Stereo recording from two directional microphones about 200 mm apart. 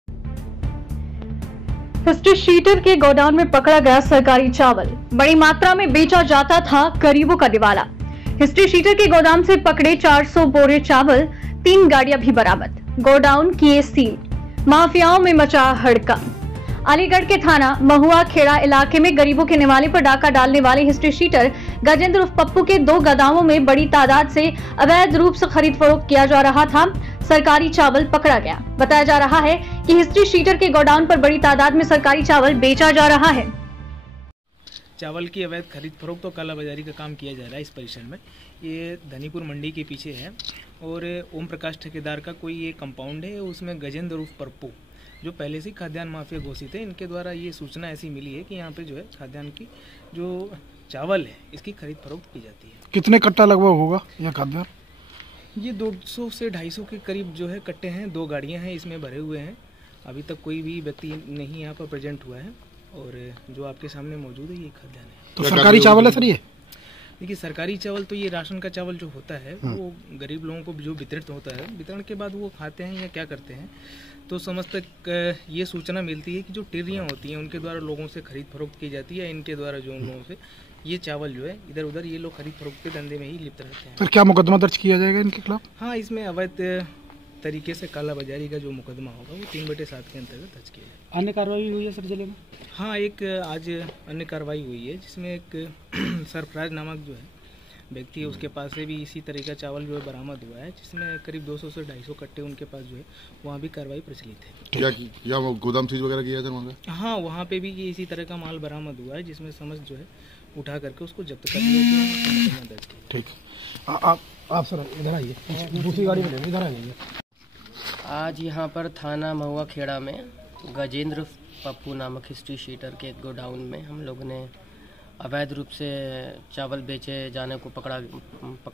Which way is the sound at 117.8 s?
20° right (ahead or behind).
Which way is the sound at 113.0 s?
25° right (ahead or behind).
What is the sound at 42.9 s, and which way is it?
Speech, centre (ahead or behind).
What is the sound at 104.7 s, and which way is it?
A man's voice, 25° right (ahead or behind).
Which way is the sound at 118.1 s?
Centre (ahead or behind).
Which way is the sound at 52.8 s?
30° right (ahead or behind).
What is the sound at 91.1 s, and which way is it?
A man's voice, 35° right (ahead or behind).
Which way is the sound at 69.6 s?
15° right (ahead or behind).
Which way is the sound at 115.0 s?
40° right (ahead or behind).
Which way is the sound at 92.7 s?
Centre (ahead or behind).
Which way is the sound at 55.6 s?
5° right (ahead or behind).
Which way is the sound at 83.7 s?
25° right (ahead or behind).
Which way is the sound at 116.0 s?
20° right (ahead or behind).